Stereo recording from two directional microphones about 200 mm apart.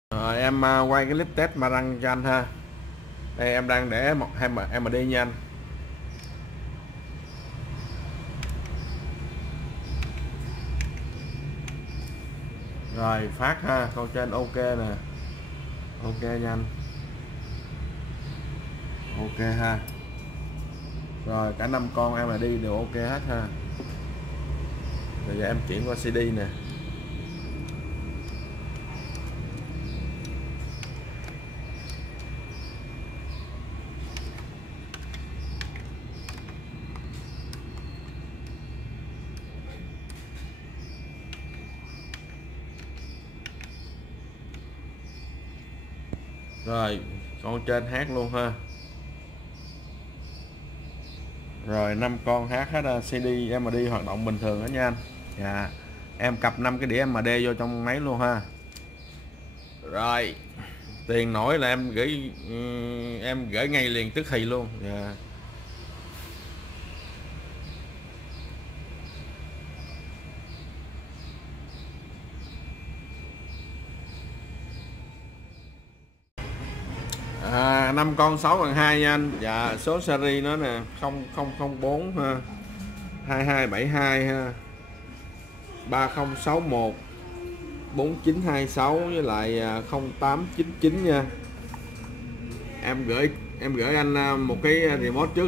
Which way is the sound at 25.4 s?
15° left (ahead or behind).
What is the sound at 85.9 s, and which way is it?
Speech, 5° left (ahead or behind).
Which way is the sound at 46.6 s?
Centre (ahead or behind).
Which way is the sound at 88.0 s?
5° left (ahead or behind).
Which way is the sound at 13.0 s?
10° left (ahead or behind).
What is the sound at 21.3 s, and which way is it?
Speech, 20° left (ahead or behind).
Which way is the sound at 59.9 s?
5° left (ahead or behind).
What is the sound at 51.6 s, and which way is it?
Speech, 5° left (ahead or behind).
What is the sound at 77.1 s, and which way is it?
Speech, 20° left (ahead or behind).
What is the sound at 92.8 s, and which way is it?
Speech, 15° left (ahead or behind).